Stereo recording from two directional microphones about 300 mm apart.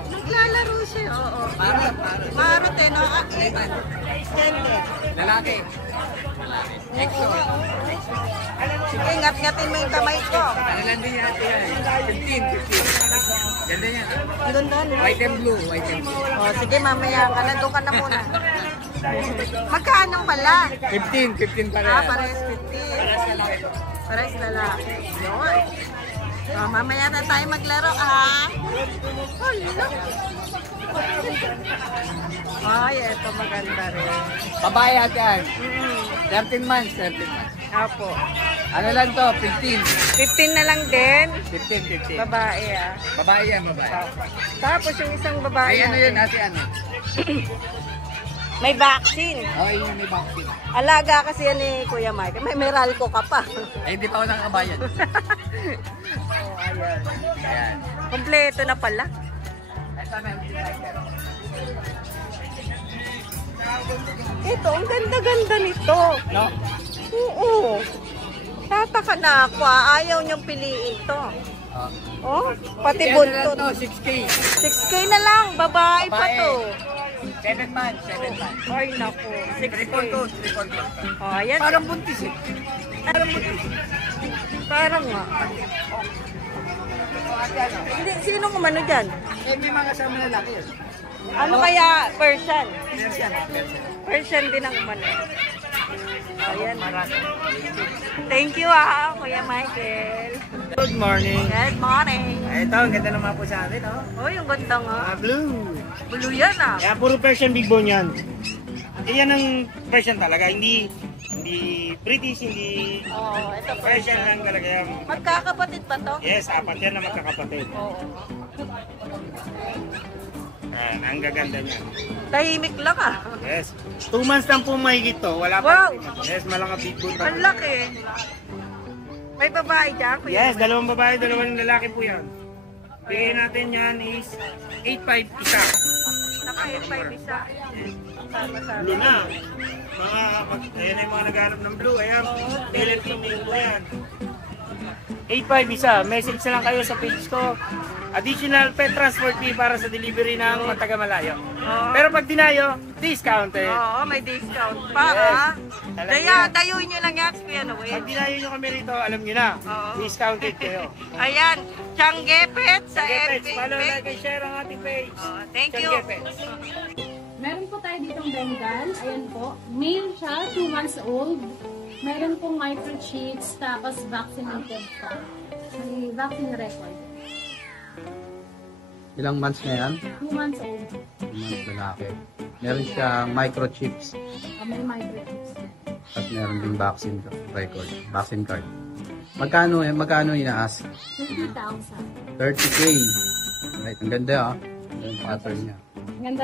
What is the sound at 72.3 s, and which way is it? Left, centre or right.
Speech, centre.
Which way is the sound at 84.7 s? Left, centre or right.
Centre.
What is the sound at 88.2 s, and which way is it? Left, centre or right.
A woman's voice, centre.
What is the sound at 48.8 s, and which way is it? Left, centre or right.
Speech, centre.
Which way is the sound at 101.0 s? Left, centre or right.
Centre.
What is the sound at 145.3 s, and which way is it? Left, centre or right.
Speech, centre.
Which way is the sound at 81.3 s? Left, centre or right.
Centre.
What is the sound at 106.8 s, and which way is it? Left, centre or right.
Speech, left.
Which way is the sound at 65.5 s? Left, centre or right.
Centre.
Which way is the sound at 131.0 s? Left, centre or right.
Left.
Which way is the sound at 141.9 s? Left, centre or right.
Left.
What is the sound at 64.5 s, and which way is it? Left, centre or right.
Speech, centre.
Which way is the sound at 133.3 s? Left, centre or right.
Left.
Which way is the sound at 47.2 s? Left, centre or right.
Centre.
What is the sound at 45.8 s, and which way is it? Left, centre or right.
Speech, left.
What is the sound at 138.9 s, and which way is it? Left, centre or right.
Speech, left.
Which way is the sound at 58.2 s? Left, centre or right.
Centre.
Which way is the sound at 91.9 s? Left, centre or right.
Centre.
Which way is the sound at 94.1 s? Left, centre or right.
Centre.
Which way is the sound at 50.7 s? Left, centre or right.
Centre.